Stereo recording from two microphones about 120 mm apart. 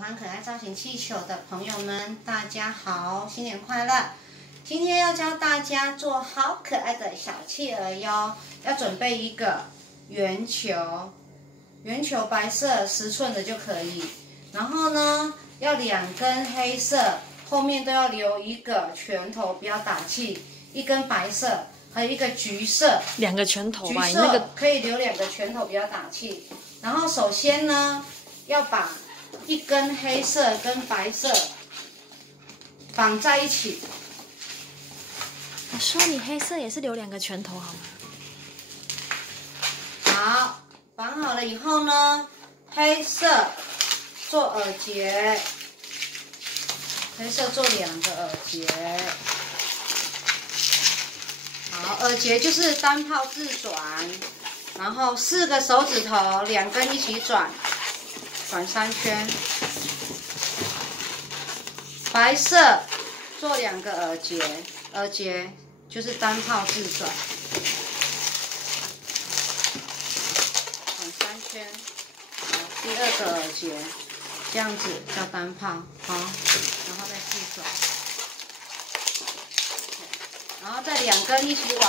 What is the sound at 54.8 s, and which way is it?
Speech, 5° right (ahead or behind).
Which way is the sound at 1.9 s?
5° right (ahead or behind).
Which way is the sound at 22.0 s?
15° right (ahead or behind).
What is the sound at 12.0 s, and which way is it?
Speech, 15° right (ahead or behind).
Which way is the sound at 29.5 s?
10° right (ahead or behind).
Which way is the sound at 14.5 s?
15° right (ahead or behind).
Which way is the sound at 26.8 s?
10° right (ahead or behind).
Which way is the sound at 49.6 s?
10° left (ahead or behind).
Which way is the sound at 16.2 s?
20° right (ahead or behind).